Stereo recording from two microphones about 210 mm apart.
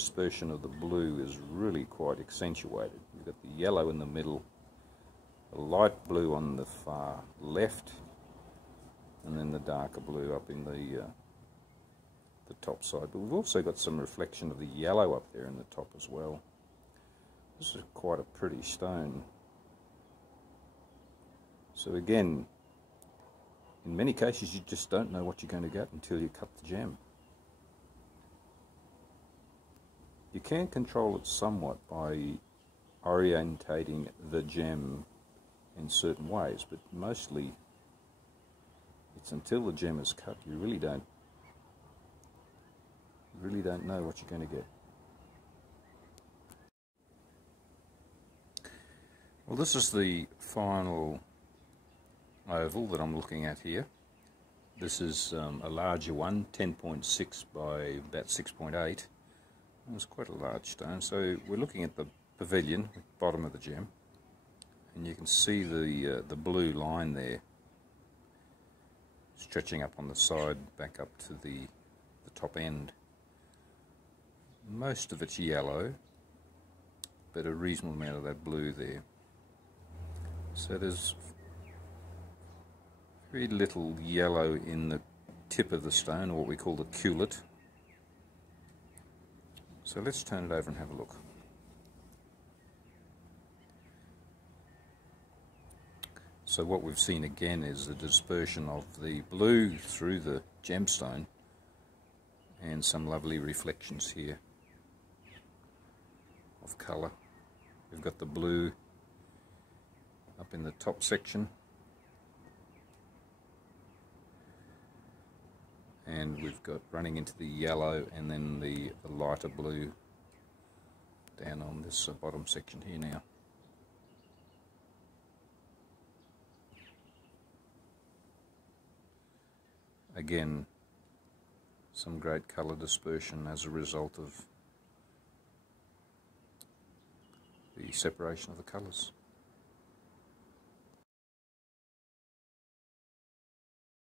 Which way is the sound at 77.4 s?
15° left (ahead or behind).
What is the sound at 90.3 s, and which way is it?
Speech, 15° left (ahead or behind).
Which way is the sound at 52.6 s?
15° right (ahead or behind).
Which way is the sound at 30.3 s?
10° right (ahead or behind).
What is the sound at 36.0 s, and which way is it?
Speech, 10° right (ahead or behind).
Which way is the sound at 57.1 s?
Centre (ahead or behind).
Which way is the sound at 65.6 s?
15° left (ahead or behind).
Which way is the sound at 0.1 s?
10° right (ahead or behind).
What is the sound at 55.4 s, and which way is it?
Speech, 15° right (ahead or behind).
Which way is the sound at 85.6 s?
15° left (ahead or behind).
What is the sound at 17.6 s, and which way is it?
Speech, 15° right (ahead or behind).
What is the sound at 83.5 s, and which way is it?
Speech, 15° right (ahead or behind).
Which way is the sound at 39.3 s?
15° right (ahead or behind).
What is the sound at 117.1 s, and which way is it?
Speech, 15° right (ahead or behind).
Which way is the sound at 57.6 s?
15° right (ahead or behind).